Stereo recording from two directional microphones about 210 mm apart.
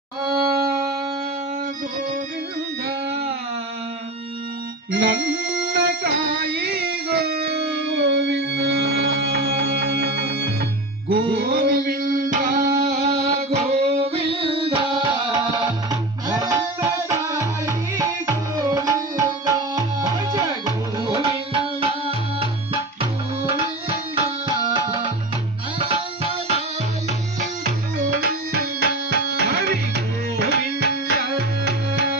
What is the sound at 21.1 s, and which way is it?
Tabla, 25° right (ahead or behind).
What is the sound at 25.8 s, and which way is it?
Tabla, 25° right (ahead or behind).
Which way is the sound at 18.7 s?
15° right (ahead or behind).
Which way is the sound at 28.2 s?
45° right (ahead or behind).